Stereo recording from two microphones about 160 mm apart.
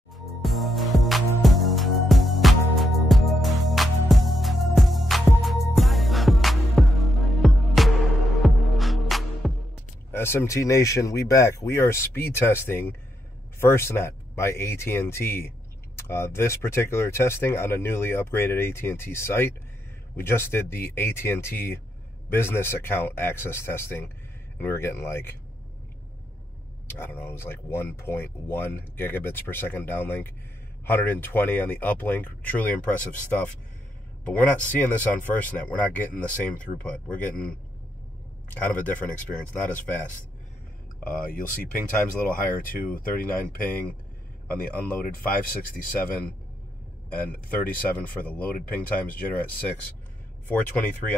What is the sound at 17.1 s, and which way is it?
Speech, 15° left (ahead or behind).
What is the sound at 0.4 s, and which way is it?
Music, centre (ahead or behind).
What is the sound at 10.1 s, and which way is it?
Speech, 15° left (ahead or behind).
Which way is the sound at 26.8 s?
15° left (ahead or behind).